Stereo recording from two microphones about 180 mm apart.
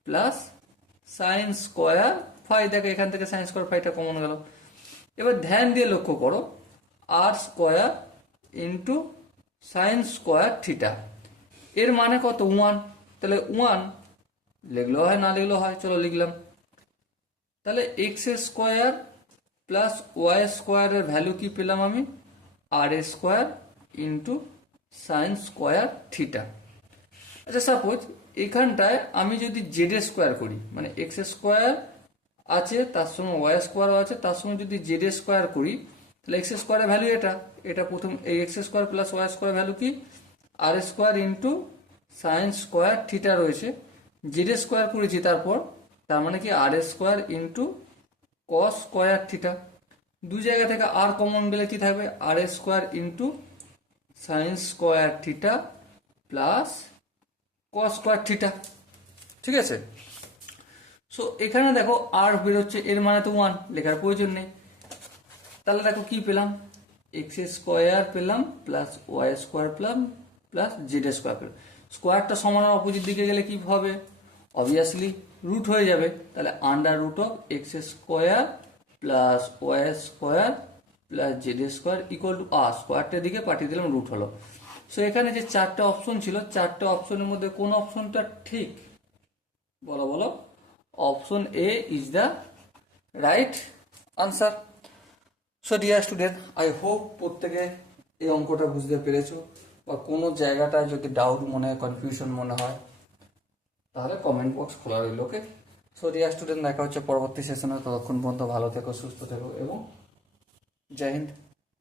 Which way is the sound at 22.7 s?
45° left (ahead or behind).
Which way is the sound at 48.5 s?
40° left (ahead or behind).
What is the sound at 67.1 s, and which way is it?
Speech, 40° left (ahead or behind).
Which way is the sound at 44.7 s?
40° left (ahead or behind).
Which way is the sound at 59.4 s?
20° left (ahead or behind).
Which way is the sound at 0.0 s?
40° left (ahead or behind).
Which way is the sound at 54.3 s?
40° left (ahead or behind).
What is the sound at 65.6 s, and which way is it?
Speech, 40° left (ahead or behind).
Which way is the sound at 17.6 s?
45° left (ahead or behind).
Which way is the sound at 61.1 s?
40° left (ahead or behind).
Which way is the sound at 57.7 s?
35° left (ahead or behind).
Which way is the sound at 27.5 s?
45° left (ahead or behind).